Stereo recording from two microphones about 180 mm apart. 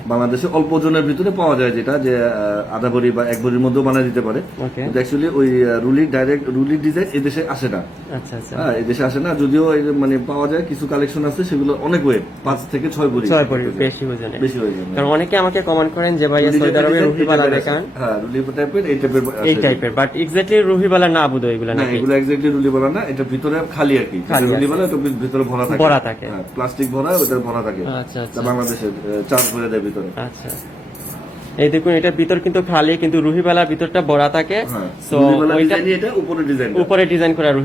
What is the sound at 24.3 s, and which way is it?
A man's voice, 15° left (ahead or behind).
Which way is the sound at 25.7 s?
10° left (ahead or behind).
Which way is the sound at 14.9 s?
10° left (ahead or behind).